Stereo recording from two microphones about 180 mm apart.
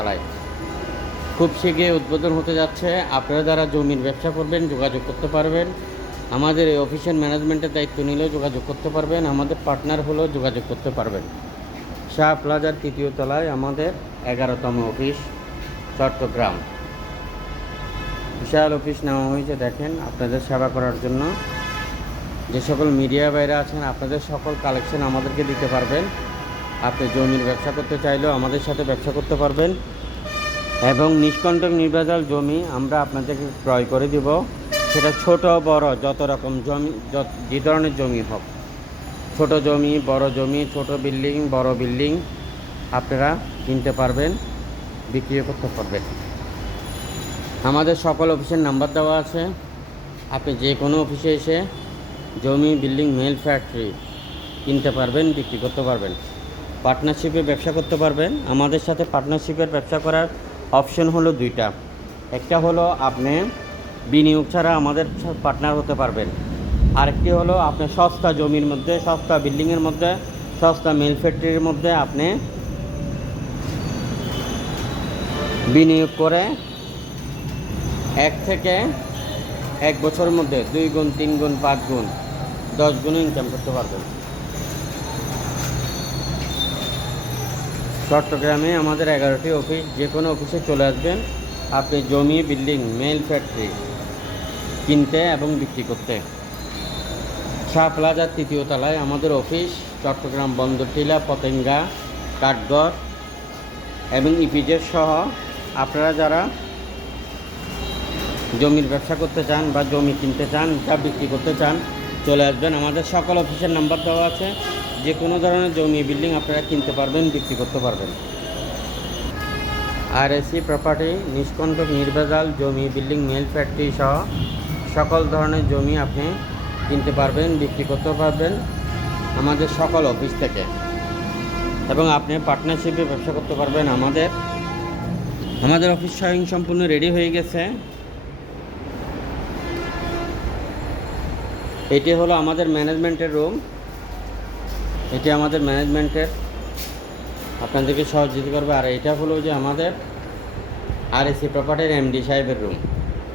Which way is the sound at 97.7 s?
30° left (ahead or behind).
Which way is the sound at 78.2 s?
20° left (ahead or behind).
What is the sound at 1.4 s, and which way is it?
Speech, 20° left (ahead or behind).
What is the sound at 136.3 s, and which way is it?
Speech, 45° left (ahead or behind).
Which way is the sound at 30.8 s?
15° left (ahead or behind).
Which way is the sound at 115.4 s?
35° left (ahead or behind).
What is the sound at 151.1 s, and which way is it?
Speech, 25° left (ahead or behind).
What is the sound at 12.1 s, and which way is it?
Speech, 20° left (ahead or behind).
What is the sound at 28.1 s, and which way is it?
Speech, 20° left (ahead or behind).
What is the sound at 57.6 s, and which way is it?
Speech, 45° left (ahead or behind).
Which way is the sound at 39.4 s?
15° left (ahead or behind).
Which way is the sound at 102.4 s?
25° left (ahead or behind).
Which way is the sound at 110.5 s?
15° left (ahead or behind).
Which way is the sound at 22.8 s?
20° left (ahead or behind).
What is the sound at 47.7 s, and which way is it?
A man's voice, 20° left (ahead or behind).